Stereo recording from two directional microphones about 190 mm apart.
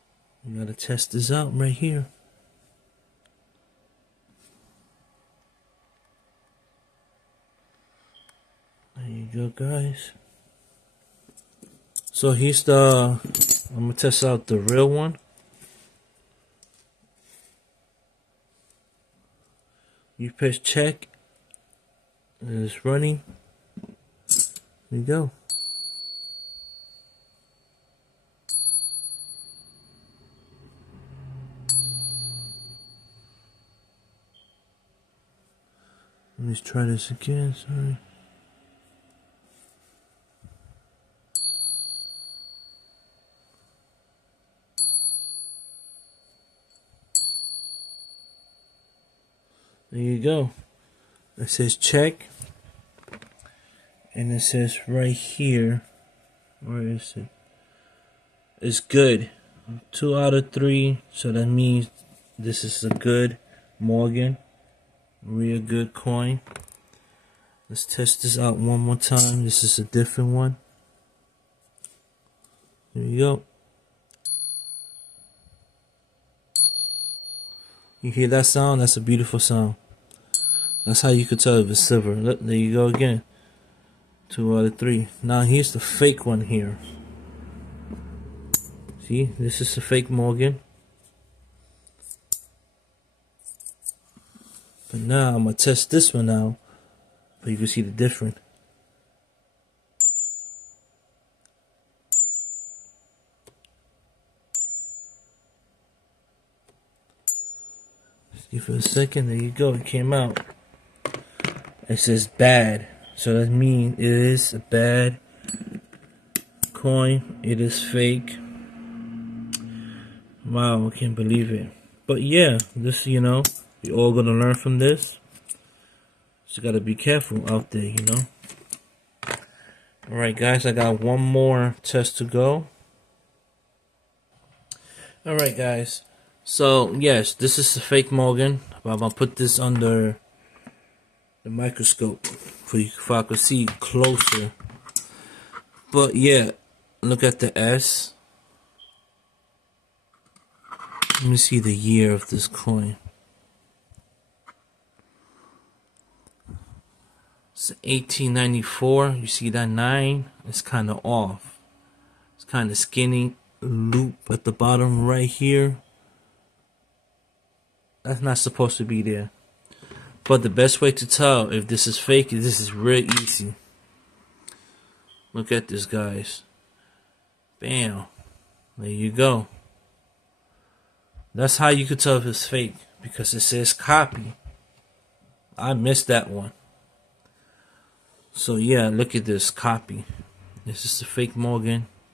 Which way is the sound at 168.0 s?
15° left (ahead or behind).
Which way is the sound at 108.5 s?
30° left (ahead or behind).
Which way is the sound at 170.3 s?
Centre (ahead or behind).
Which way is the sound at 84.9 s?
20° left (ahead or behind).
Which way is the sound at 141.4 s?
45° left (ahead or behind).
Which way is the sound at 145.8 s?
55° left (ahead or behind).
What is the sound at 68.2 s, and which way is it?
Speech, 45° left (ahead or behind).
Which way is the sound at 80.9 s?
25° left (ahead or behind).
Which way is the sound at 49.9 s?
5° left (ahead or behind).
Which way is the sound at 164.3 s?
50° left (ahead or behind).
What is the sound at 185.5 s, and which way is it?
Speech, centre (ahead or behind).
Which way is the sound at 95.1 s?
30° left (ahead or behind).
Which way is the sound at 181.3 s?
Centre (ahead or behind).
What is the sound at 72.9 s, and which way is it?
Speech, 30° left (ahead or behind).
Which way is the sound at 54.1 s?
20° left (ahead or behind).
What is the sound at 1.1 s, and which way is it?
Speech, 40° left (ahead or behind).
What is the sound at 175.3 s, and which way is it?
Speech, centre (ahead or behind).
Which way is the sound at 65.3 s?
Centre (ahead or behind).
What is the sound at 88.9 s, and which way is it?
Speech, 10° left (ahead or behind).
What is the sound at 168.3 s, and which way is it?
Speech, 5° right (ahead or behind).